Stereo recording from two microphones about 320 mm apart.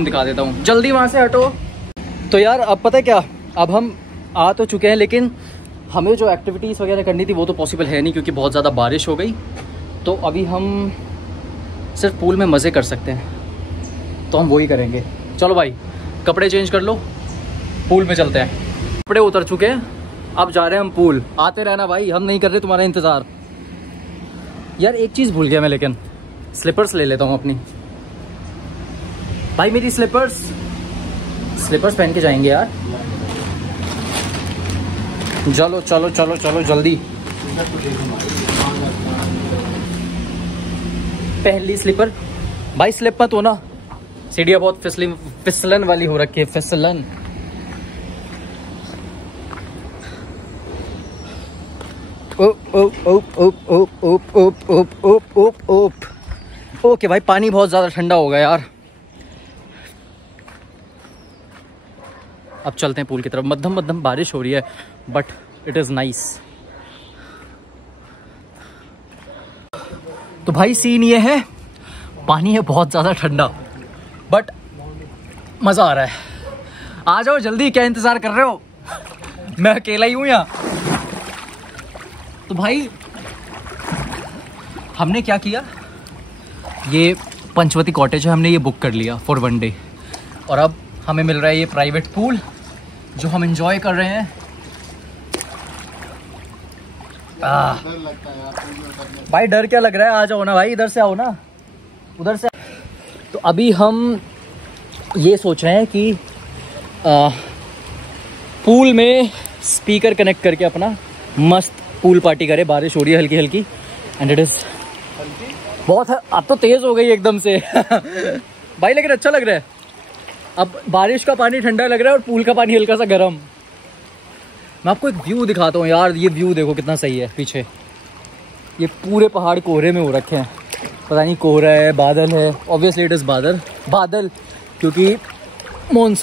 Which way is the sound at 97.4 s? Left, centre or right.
Centre.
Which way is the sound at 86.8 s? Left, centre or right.
Centre.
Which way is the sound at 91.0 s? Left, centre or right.
Centre.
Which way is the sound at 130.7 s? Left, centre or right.
Right.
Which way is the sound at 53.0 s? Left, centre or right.
Centre.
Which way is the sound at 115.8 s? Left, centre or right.
Centre.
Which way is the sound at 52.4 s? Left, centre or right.
Centre.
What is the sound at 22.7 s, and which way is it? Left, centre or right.
Speech, centre.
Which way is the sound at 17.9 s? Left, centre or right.
Centre.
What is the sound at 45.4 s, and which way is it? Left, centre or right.
Speech, centre.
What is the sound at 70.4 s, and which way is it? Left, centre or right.
Speech, centre.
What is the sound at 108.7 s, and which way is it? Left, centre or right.
Speech, centre.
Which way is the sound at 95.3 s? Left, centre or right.
Centre.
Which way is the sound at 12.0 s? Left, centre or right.
Centre.